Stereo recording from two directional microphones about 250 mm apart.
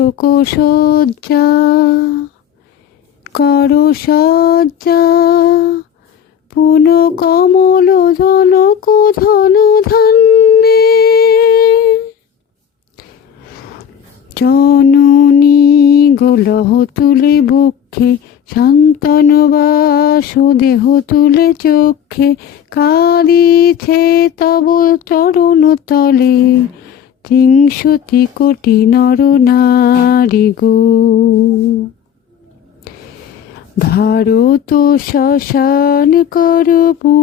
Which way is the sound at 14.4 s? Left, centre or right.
Left.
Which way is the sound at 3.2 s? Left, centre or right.
Left.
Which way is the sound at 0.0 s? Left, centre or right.
Left.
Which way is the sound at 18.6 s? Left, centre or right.
Left.